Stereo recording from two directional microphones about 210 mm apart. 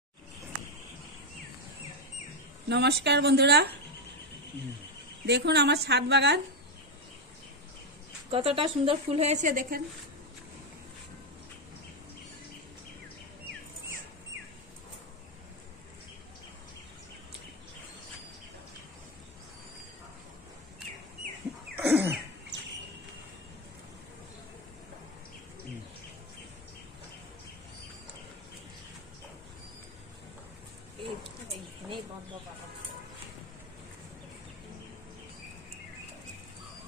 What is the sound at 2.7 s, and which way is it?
A woman's voice, 55° right (ahead or behind).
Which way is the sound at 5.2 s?
55° right (ahead or behind).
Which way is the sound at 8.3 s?
25° right (ahead or behind).